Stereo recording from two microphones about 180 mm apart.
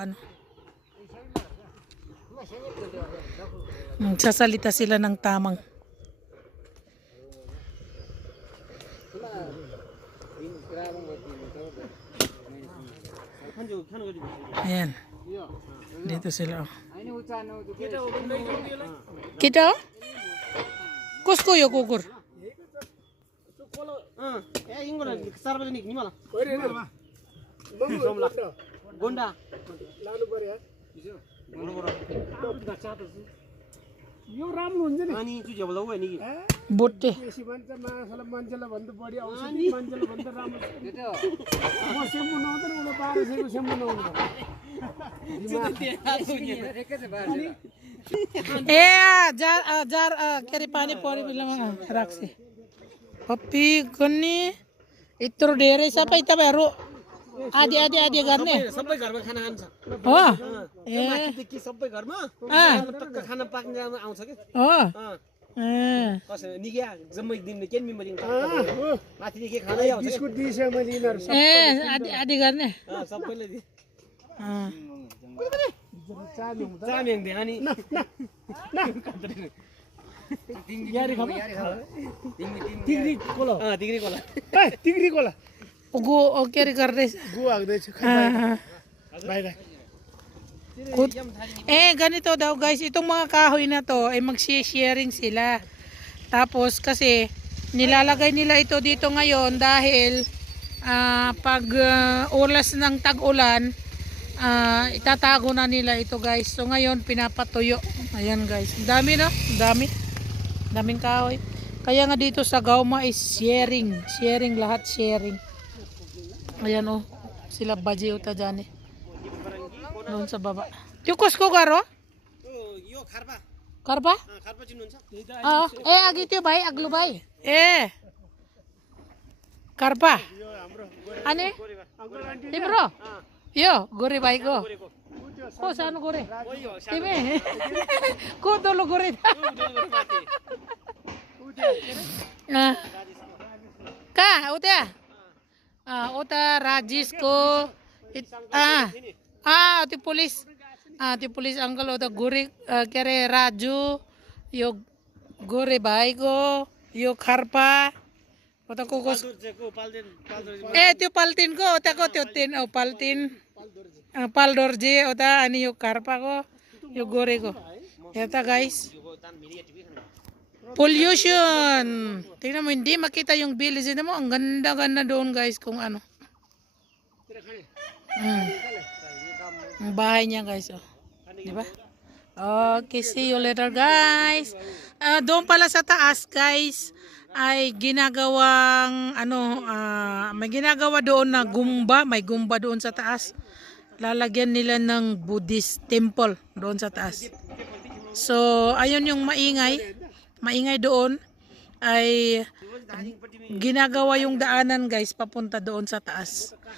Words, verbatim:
Magsasalita sila ng tamang. Ayan. Dito sila. Kita? Kusko yo kukur. Eh, ingo na sarbajanik ni mala. Gonda. Lalu bar ya. यो राम्रो हुन्छ नि अनि चु जबला हो नि बोटे केसी भन्छ मासला मान्छेला भन्दा बढी औषधि मान्छेला भन्दा राम्रो त्यो म सेम्पु नहुँदैन उले बाह्र सय को सेम्पु नहुँदैन ए जार जार केरी पानी परि बेलामा राख्से पप्पी गन्नी यत्रो धेरै सबै तपाईहरु आदि आदि आदि गर्ने सबै घरमा खाना खान्छ हो ए माथि के सबै घरमा टक्क खाना पाक्न आउँछ के हो ए कसै निग्या जम्मै दिनले के मेमोरी माथि के खानै आउँछ बिस्कुट दिसे मैले यिनीहरु सबै ए आदि आदि गर्ने सबैले दि चामी हुँदा चामी हुँदै अनि यारी खाऊ तिग्री कोला अ तिग्री कोला ए तिग्री कोला गो केरी गर्दैछ गो हाक्दैछ बाहिर eh ganito daw guys, itong mga kahoy na to ay mag-sharing sila, tapos kasi nilalagay nila ito dito ngayon dahil uh, pag uh, ulas ng tag-ulan uh, itatago na nila ito guys. So ngayon pinapatuyo. Ayan guys, dami no, dami daming kahoy, kaya nga dito sa Gauma is sharing sharing lahat sharing. Ayan o, sila baji uta dyan eh. Doon sa baba. Yung kusko garo? Oo, yung karba. Karba? Ah, karba jinunsa. Ah, eh agito bay, aglo bay. Eh. Karba. Ane? Ibro? Yo, gore bay ko. Ko saan gore? Timi. Ko dolo gore. Ah. Ka, uta. Ah, uta Rajis ko. Ah. Ah, ti pulis. Ah, ti pulis uncle uta guri uh, kere Raju. Yo gore bhai ko, yo Kharpa. Uta ko ko. Eh, ti paltin ko, uta ko ti tin o paltin. Ah, Paldorje uta ani yo Kharpa ko, yo gore ko. Eta guys. Pollution. Tingnan mo, hindi makita yung village mo. Ang ganda-ganda doon guys kung ano. Hmm. Ang bahay niya guys, oh. Diba? Okay, see you later guys. Uh, doon pala sa taas guys ay ginagawang ano, uh, may ginagawa doon na gumba, may gumba doon sa taas. Lalagyan nila ng Buddhist temple doon sa taas. So, ayun yung maingay. Maingay doon ay ginagawa yung daanan guys papunta doon sa taas.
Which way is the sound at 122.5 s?
65° left (ahead or behind).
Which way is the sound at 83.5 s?
70° left (ahead or behind).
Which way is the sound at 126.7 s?
25° left (ahead or behind).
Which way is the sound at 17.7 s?
45° right (ahead or behind).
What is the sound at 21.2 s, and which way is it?
Speech, 15° right (ahead or behind).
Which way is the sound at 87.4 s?
65° left (ahead or behind).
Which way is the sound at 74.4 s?
Centre (ahead or behind).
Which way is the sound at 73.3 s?
30° left (ahead or behind).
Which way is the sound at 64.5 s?
45° left (ahead or behind).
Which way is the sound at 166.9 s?
10° left (ahead or behind).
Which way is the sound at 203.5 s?
Centre (ahead or behind).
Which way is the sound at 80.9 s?
35° left (ahead or behind).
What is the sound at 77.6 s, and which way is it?
Speech, 30° left (ahead or behind).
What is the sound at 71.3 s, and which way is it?
A woman's voice, 55° left (ahead or behind).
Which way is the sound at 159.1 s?
70° left (ahead or behind).